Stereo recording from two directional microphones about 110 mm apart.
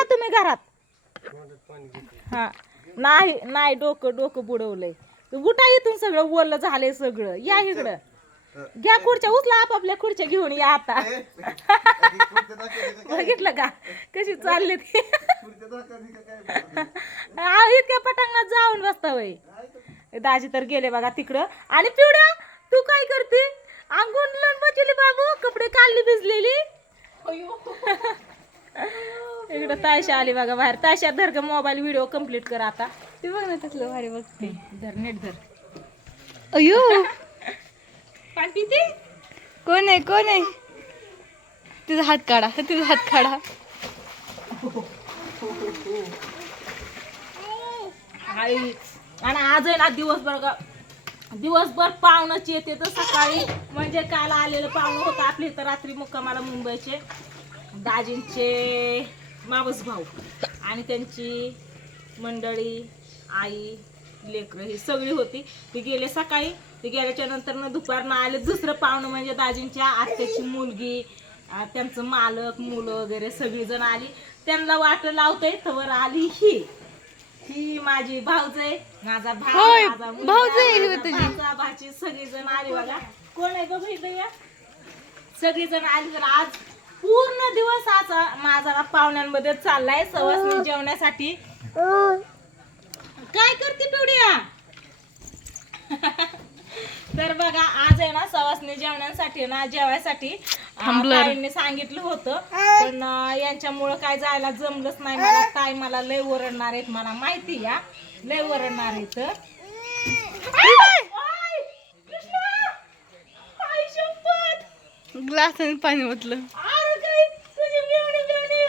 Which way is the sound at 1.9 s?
35° right (ahead or behind).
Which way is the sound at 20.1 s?
20° right (ahead or behind).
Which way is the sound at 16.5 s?
25° right (ahead or behind).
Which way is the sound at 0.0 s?
10° right (ahead or behind).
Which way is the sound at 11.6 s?
10° right (ahead or behind).